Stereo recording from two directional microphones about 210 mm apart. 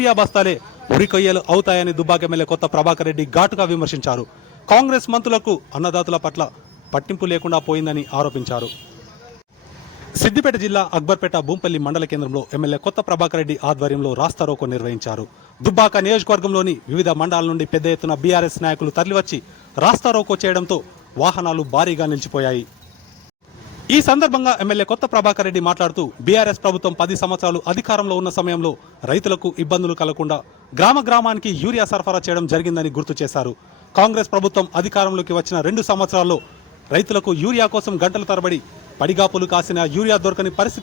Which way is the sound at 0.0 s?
35° left (ahead or behind).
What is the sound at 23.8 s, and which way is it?
A man's voice, 30° left (ahead or behind).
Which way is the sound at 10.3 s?
30° left (ahead or behind).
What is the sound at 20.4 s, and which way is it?
A man's voice, 35° left (ahead or behind).